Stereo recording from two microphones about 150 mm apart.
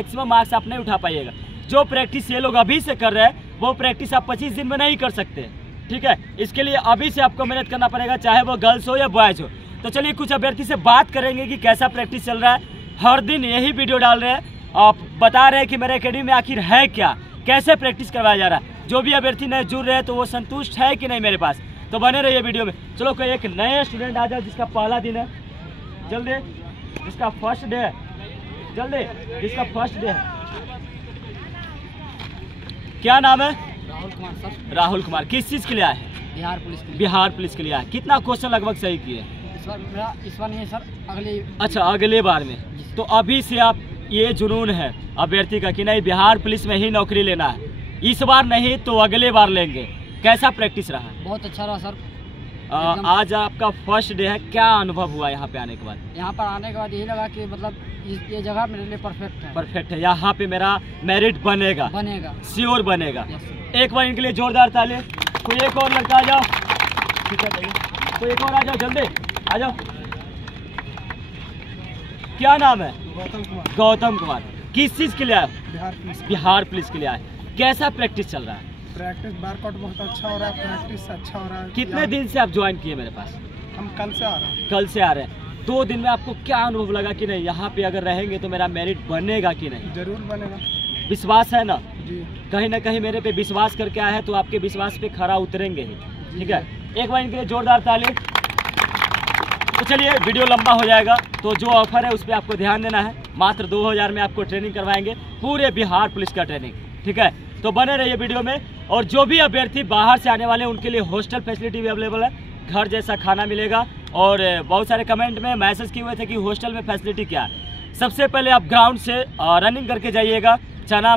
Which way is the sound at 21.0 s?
5° left (ahead or behind).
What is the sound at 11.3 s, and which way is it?
Speech, 5° right (ahead or behind).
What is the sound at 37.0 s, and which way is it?
A man's voice, centre (ahead or behind).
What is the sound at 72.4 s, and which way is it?
Speech, centre (ahead or behind).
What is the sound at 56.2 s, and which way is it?
Speech, 20° left (ahead or behind).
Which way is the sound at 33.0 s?
Centre (ahead or behind).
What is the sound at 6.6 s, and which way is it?
Speech, 5° right (ahead or behind).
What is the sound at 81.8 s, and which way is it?
A man's voice, 5° right (ahead or behind).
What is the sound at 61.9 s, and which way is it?
A man's voice, 20° left (ahead or behind).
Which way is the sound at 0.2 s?
5° left (ahead or behind).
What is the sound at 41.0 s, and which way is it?
Speech, 20° left (ahead or behind).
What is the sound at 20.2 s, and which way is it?
A man's voice, 15° left (ahead or behind).